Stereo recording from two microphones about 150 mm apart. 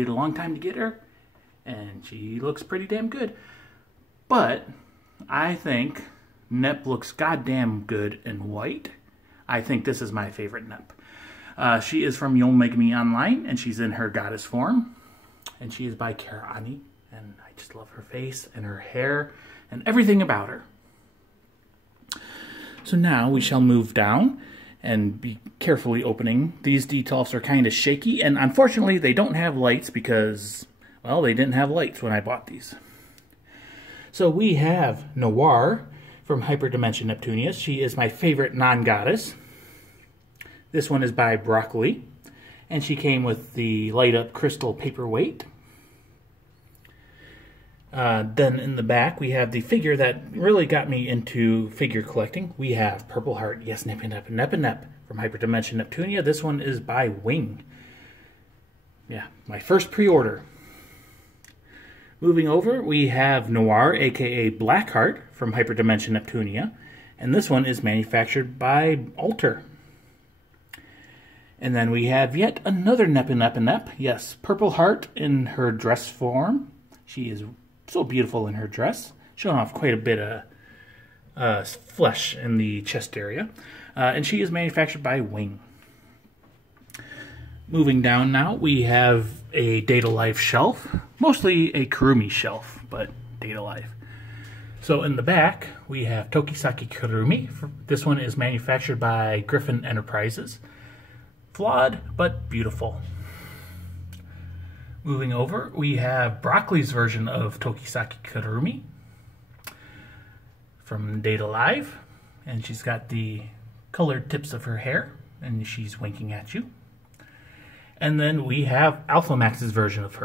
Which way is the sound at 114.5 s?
15° right (ahead or behind).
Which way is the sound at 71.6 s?
15° right (ahead or behind).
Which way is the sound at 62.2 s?
15° right (ahead or behind).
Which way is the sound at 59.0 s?
25° right (ahead or behind).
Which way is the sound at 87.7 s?
30° right (ahead or behind).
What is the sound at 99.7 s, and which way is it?
A man's voice, 10° right (ahead or behind).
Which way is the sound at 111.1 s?
5° right (ahead or behind).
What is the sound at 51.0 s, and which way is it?
Speech, 15° right (ahead or behind).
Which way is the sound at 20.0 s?
15° right (ahead or behind).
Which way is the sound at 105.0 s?
20° right (ahead or behind).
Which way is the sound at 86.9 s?
20° right (ahead or behind).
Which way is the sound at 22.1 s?
30° right (ahead or behind).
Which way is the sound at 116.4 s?
Centre (ahead or behind).